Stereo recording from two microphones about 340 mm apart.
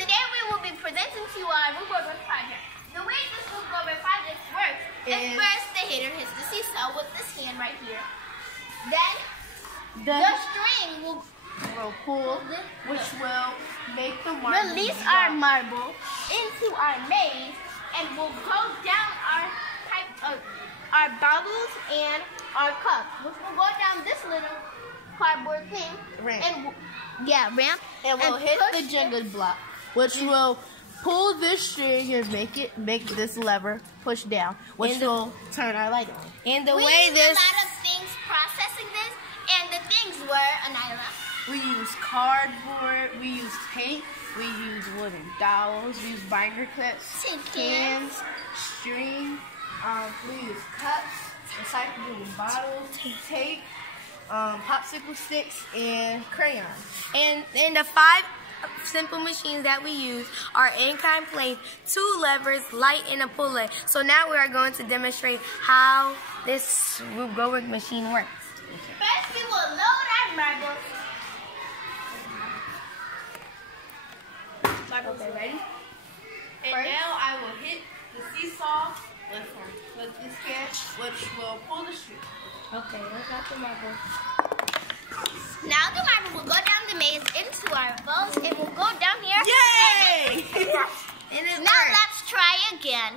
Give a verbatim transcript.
Today we will be presenting to you our Rubber project. The way this Rubber project works is, is first the hitter hits the seesaw with this hand right here. Then the, the string will, will pull, which will make the marble release go. our marble into our maze, and will go down our type of our bubbles and our cups, which will go down this little cardboard thing, ramp. and yeah, ramp, and will hit the Jenga block, which mm-hmm. will pull this string and make it make this lever push down, which the, will turn our light on. And the we way use this, a lot of things processing this, and the things were Anila. We use cardboard, we use tape, we use wooden dowels, we use binder clips, cans, string, um, we use cups, recyclable bottles, tape, um, popsicle sticks, and crayons. And and the five simple machines that we use are in-kind plate, two levers, light, and a pull light. So now we are going to demonstrate how this Rubber machine works. First, we will load our marbles. Marbles okay, ready? And First. now I will hit the seesaw with, with this can, which will pull the string. Okay, let's got the marble. Now the marble will go down the maze into our balls. It will go down here. Yay! And it now works. Let's try again.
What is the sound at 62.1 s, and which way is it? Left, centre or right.
A woman's voice, centre.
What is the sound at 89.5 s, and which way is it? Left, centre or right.
A child's voice, centre.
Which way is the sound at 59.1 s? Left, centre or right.
Centre.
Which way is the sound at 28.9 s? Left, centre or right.
Centre.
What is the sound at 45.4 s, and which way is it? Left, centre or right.
Speech, left.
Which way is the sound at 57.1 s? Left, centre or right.
Centre.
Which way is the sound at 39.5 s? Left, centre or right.
Centre.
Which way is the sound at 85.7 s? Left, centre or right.
Centre.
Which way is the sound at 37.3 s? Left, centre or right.
Centre.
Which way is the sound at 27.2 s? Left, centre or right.
Left.